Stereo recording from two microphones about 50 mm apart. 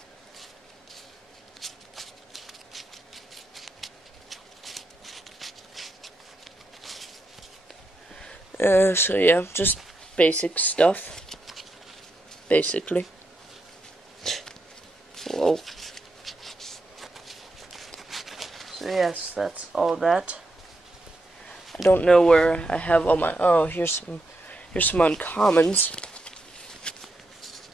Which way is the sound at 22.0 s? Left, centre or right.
Centre.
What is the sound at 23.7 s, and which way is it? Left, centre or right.
Speech, left.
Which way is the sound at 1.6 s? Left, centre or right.
Centre.